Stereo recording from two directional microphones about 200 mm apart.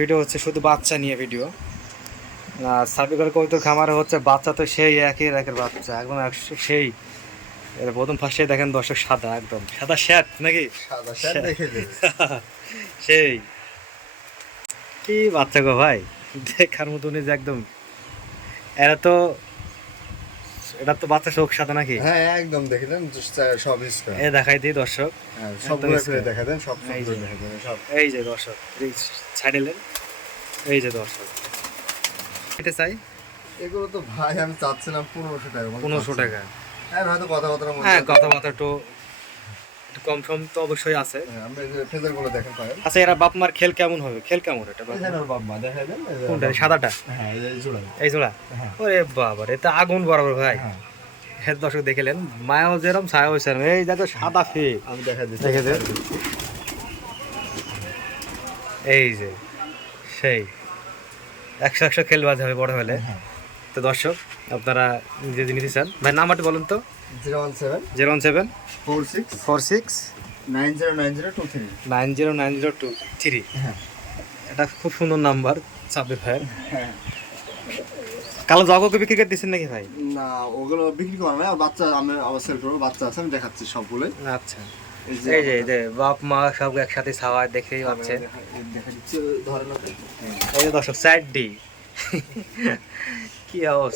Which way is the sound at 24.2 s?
35° right (ahead or behind).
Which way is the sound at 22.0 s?
40° left (ahead or behind).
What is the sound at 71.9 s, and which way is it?
Speech, centre (ahead or behind).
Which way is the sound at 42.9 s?
5° left (ahead or behind).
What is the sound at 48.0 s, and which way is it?
Speech, 5° left (ahead or behind).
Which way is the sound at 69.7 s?
20° left (ahead or behind).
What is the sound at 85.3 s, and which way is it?
Speech, 5° left (ahead or behind).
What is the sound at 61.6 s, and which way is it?
Speech, 5° left (ahead or behind).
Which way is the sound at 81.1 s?
40° left (ahead or behind).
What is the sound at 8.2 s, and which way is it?
Speech, 5° left (ahead or behind).